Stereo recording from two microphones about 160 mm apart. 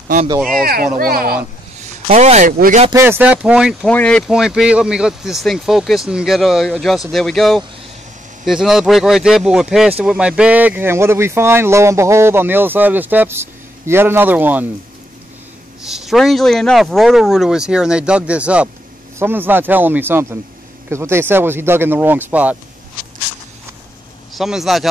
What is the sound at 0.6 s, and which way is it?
Speech, 65° right (ahead or behind).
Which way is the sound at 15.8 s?
5° right (ahead or behind).